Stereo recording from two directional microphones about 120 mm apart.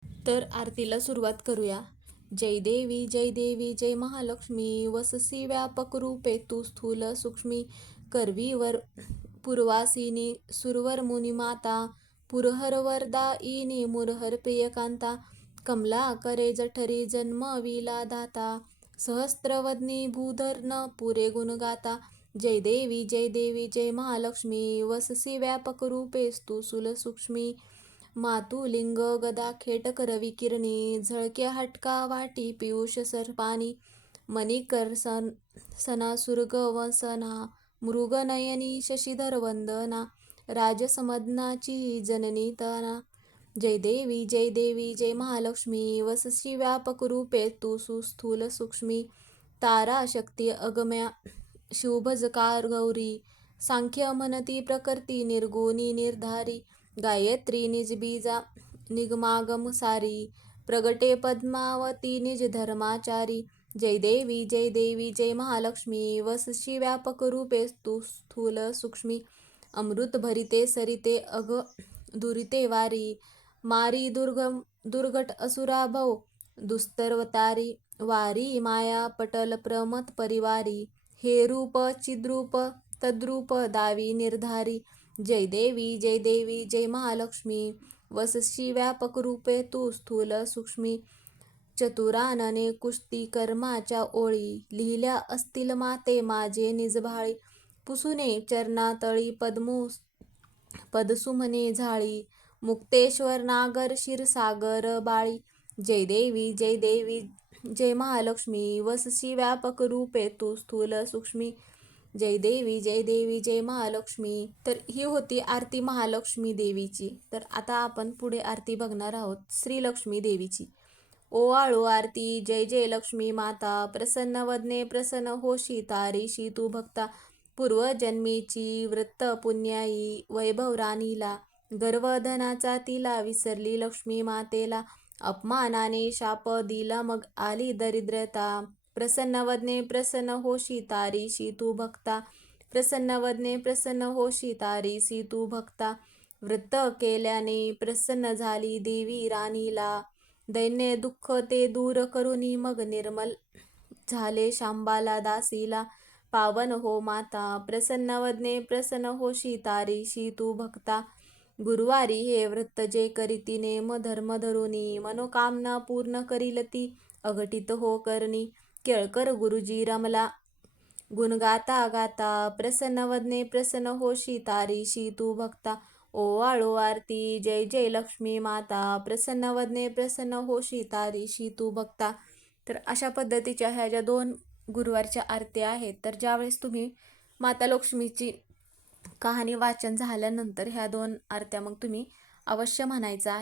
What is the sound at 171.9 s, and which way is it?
Speech, 20° right (ahead or behind).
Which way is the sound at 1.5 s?
35° right (ahead or behind).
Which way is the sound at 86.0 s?
30° right (ahead or behind).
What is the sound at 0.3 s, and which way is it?
A woman's voice, 55° right (ahead or behind).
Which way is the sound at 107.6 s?
25° right (ahead or behind).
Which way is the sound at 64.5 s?
30° right (ahead or behind).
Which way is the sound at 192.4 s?
30° right (ahead or behind).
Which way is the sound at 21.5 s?
35° right (ahead or behind).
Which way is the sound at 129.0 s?
25° right (ahead or behind).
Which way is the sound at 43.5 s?
35° right (ahead or behind).